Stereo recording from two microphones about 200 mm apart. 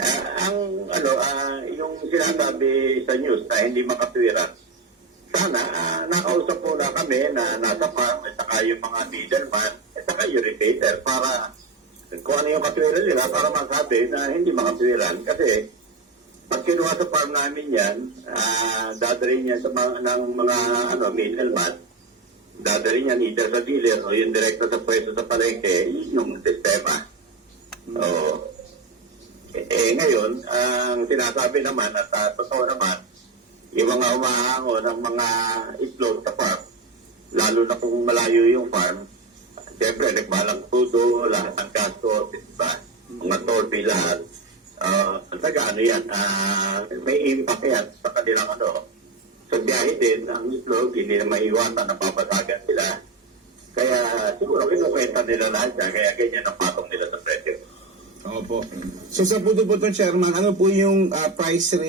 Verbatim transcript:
Uh, ang ano, uh, yung sinasabi sa news na hindi makatwira, sana uh, nakausap po na kami na nasa farm at saka yung mga middleman at saka irrigator para kung ano yung katwiran nila para masabi na hindi makatwiran. Kasi pag kinuha sa farm namin yan, uh, dadalhin yan sa mga, ng mga ano, middleman, dadalhin yan either sa dealer o yung direkta sa pwesto sa palengke, yung sistema. So, eh, eh ngayon, ang sinasabi naman at uh, totoo naman, yung mga umahango ng mga itlog sa farm, lalo na kung malayo yung farm, siyempre, nagbalang tudo, lahat ng gasto, diba? Mga torby, lahat. Uh, Nag-ano yan, uh, may impact yan sa kanilang ano. Sa biyahe din, ang itlog, hindi na maiwasan na papasagan sila. Kaya siguro kinukwenta nila lahat yan, kaya ganyan ang patong nila sa presyo. Opo. So sa puto-puto, Chairman, ano po yung uh, price rate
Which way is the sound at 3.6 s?
20° right (ahead or behind).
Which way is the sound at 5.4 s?
35° right (ahead or behind).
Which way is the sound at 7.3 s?
35° right (ahead or behind).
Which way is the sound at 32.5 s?
35° right (ahead or behind).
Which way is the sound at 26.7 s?
20° right (ahead or behind).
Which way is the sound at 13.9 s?
35° right (ahead or behind).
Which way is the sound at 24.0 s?
20° right (ahead or behind).